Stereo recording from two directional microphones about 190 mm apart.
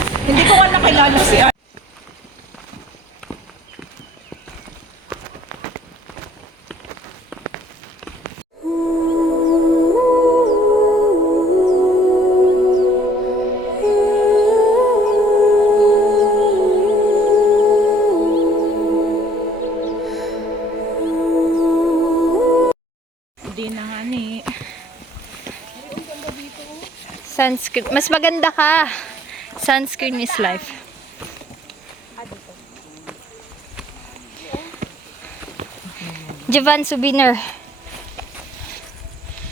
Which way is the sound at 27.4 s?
10° left (ahead or behind).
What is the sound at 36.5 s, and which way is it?
A woman's voice, 10° left (ahead or behind).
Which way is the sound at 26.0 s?
55° left (ahead or behind).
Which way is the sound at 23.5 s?
25° right (ahead or behind).